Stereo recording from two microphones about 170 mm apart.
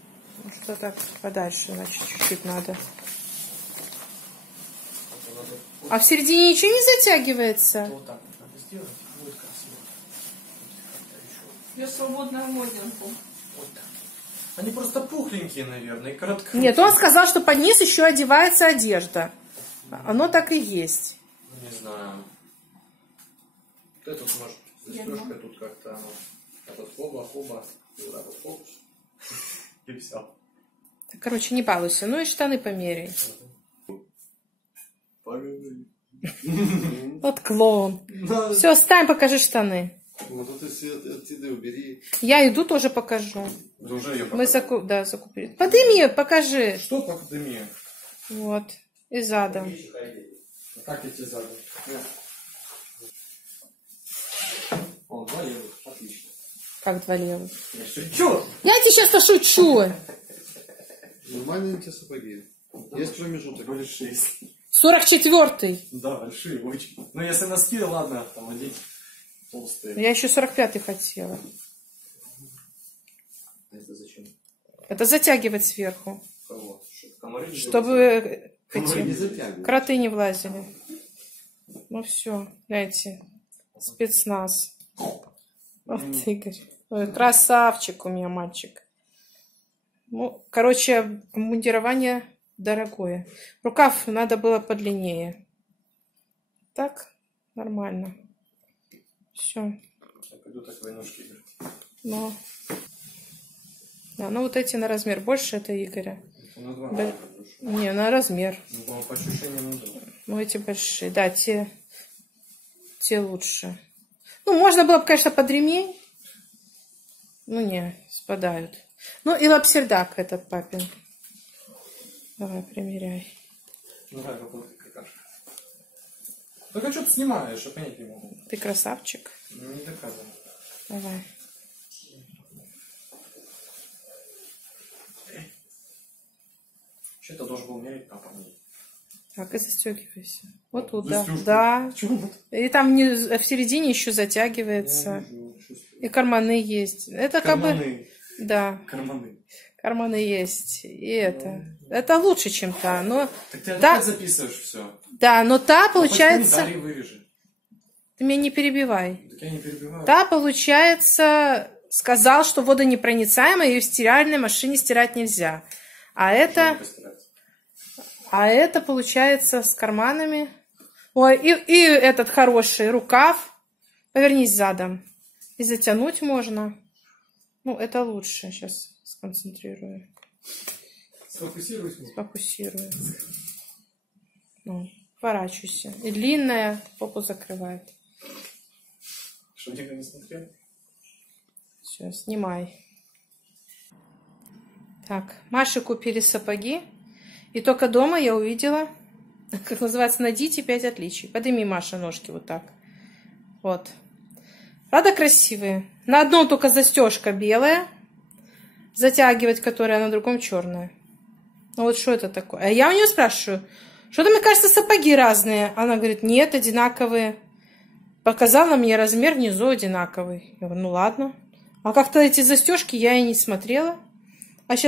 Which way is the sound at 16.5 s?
10° left (ahead or behind).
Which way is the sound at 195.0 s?
Centre (ahead or behind).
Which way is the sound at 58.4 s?
25° right (ahead or behind).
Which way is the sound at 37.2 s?
10° left (ahead or behind).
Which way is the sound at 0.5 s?
15° left (ahead or behind).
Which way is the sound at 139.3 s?
10° left (ahead or behind).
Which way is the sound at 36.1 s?
Centre (ahead or behind).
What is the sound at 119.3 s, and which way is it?
A woman's voice, 15° left (ahead or behind).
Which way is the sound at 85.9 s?
Centre (ahead or behind).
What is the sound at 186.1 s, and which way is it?
A woman's voice, 10° right (ahead or behind).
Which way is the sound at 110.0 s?
Centre (ahead or behind).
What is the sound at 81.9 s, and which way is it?
A woman's voice, centre (ahead or behind).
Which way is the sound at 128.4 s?
Centre (ahead or behind).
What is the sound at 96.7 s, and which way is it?
Speech, centre (ahead or behind).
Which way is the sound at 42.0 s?
Centre (ahead or behind).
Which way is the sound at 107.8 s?
10° left (ahead or behind).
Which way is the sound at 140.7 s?
10° left (ahead or behind).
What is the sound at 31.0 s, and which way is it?
Speech, 5° left (ahead or behind).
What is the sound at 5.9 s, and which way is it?
A woman's voice, 10° left (ahead or behind).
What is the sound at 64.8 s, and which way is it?
Speech, 30° right (ahead or behind).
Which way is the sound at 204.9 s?
Centre (ahead or behind).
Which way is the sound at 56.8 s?
30° right (ahead or behind).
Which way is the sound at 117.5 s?
15° left (ahead or behind).